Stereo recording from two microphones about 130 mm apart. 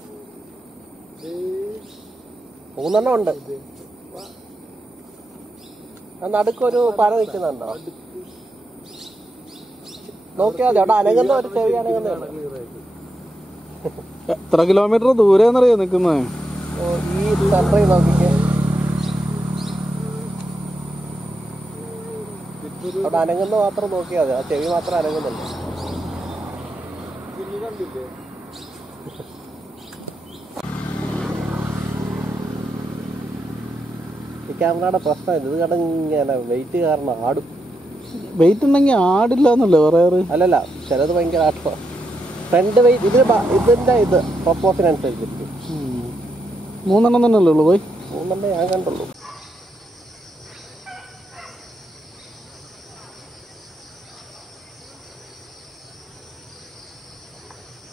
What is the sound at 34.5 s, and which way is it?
Speech, 15° right (ahead or behind).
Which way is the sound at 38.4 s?
10° left (ahead or behind).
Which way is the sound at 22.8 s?
5° right (ahead or behind).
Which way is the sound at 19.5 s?
Centre (ahead or behind).